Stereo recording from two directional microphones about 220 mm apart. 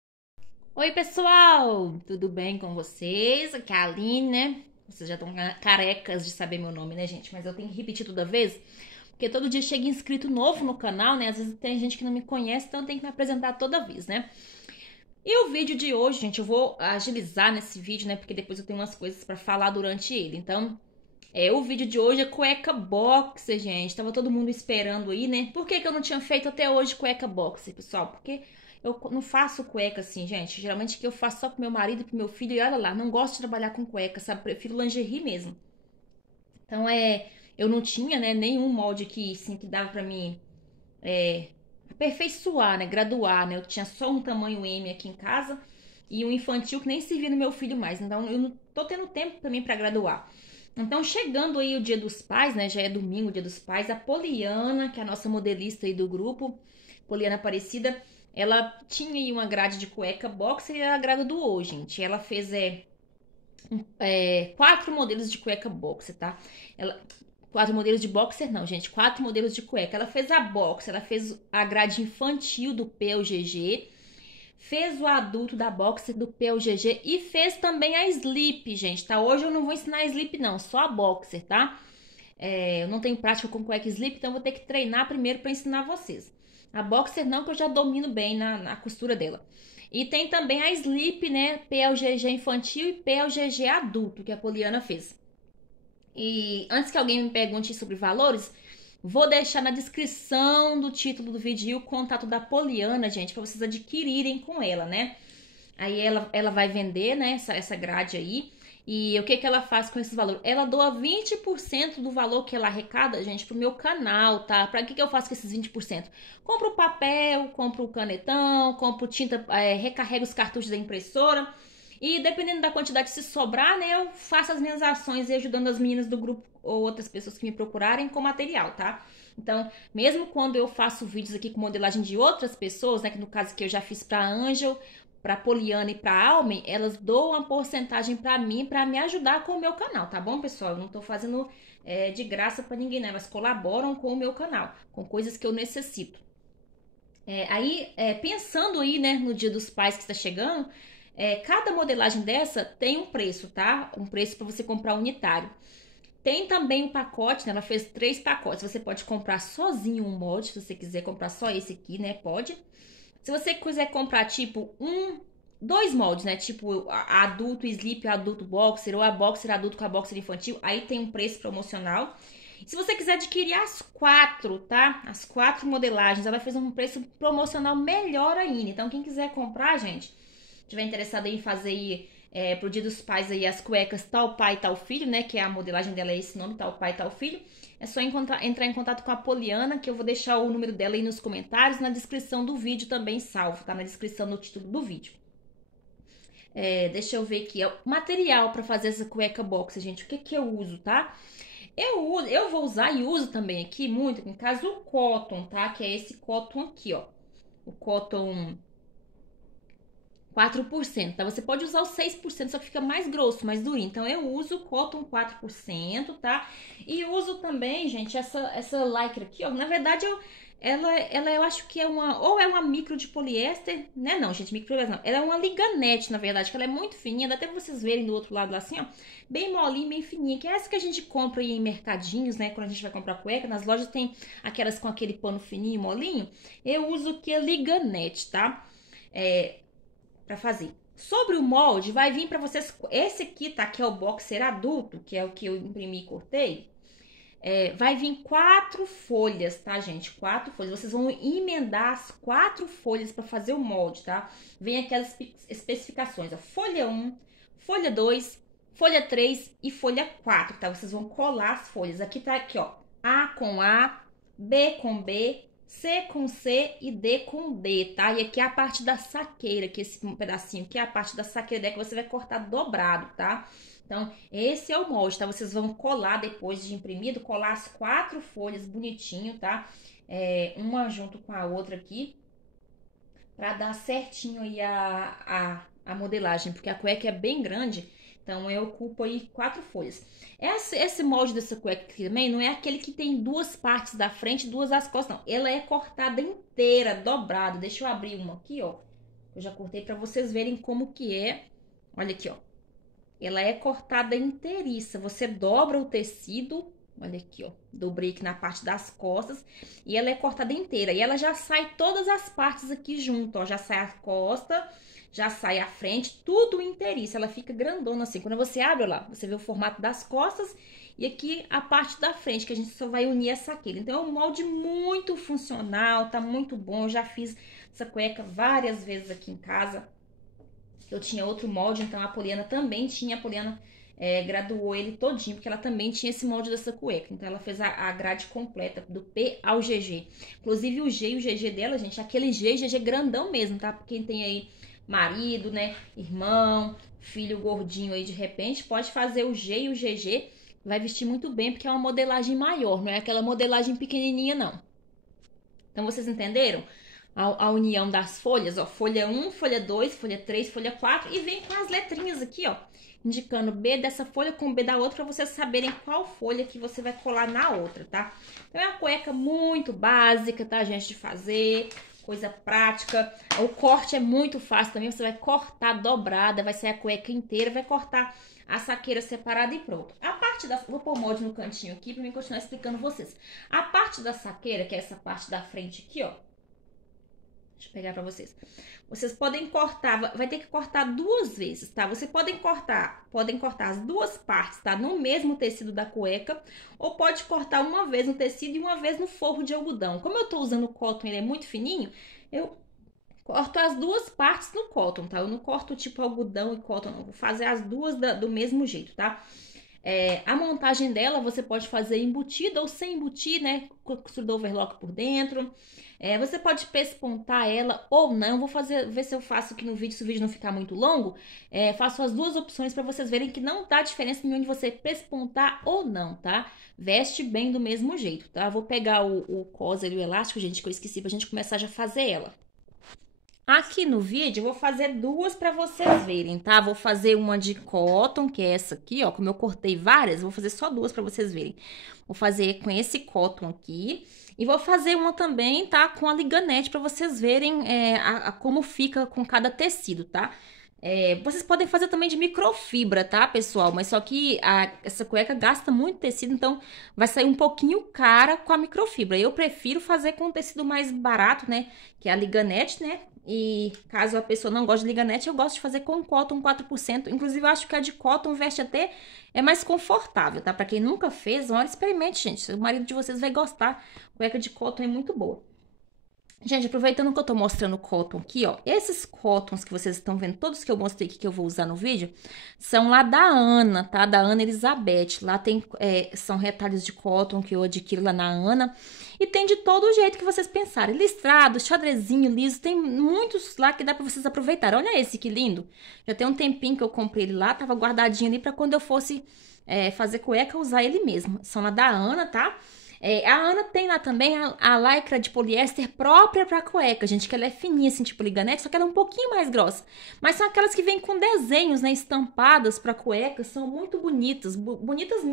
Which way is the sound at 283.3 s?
35° left (ahead or behind).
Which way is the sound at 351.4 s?
40° left (ahead or behind).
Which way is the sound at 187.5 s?
40° left (ahead or behind).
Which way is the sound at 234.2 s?
40° left (ahead or behind).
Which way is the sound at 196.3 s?
40° left (ahead or behind).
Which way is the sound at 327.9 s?
40° left (ahead or behind).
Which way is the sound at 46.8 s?
40° left (ahead or behind).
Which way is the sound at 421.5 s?
40° left (ahead or behind).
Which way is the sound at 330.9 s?
40° left (ahead or behind).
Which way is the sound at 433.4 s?
55° right (ahead or behind).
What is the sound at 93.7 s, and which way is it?
A woman's voice, 40° left (ahead or behind).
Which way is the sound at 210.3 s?
40° left (ahead or behind).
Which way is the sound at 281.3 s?
35° left (ahead or behind).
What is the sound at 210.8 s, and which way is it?
A woman's voice, 40° left (ahead or behind).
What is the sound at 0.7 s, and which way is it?
Speech, 40° left (ahead or behind).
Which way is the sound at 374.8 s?
40° left (ahead or behind).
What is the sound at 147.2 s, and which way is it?
Speech, 40° left (ahead or behind).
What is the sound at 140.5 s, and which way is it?
Speech, 40° left (ahead or behind).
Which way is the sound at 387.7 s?
40° left (ahead or behind).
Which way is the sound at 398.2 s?
40° left (ahead or behind).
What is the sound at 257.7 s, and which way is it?
Speech, 40° left (ahead or behind).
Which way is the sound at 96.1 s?
40° left (ahead or behind).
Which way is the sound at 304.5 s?
45° left (ahead or behind).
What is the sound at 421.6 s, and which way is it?
A woman's voice, 40° left (ahead or behind).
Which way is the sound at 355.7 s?
40° left (ahead or behind).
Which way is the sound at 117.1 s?
40° left (ahead or behind).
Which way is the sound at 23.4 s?
40° left (ahead or behind).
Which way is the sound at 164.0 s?
40° left (ahead or behind).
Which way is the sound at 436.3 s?
55° right (ahead or behind).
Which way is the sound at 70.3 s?
40° left (ahead or behind).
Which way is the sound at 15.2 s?
40° left (ahead or behind).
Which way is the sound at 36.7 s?
40° left (ahead or behind).